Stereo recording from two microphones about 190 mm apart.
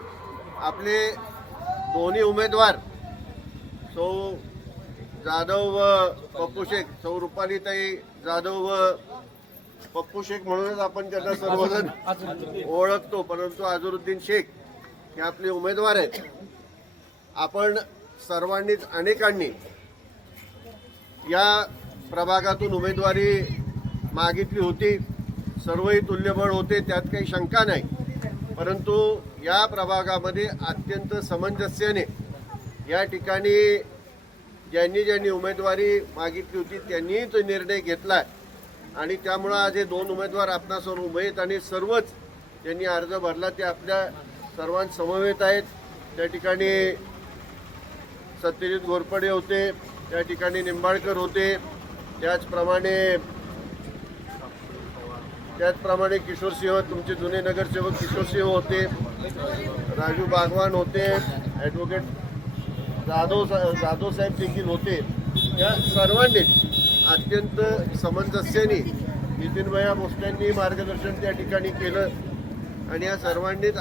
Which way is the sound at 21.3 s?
5° right (ahead or behind).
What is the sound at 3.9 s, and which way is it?
Speech, centre (ahead or behind).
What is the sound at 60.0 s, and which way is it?
Speech, centre (ahead or behind).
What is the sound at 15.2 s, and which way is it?
A man's voice, 20° right (ahead or behind).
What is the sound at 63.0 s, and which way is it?
Speech, 5° right (ahead or behind).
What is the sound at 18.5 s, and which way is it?
Speech, 15° right (ahead or behind).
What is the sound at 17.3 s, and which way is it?
A man's voice, 25° right (ahead or behind).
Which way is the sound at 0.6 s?
Centre (ahead or behind).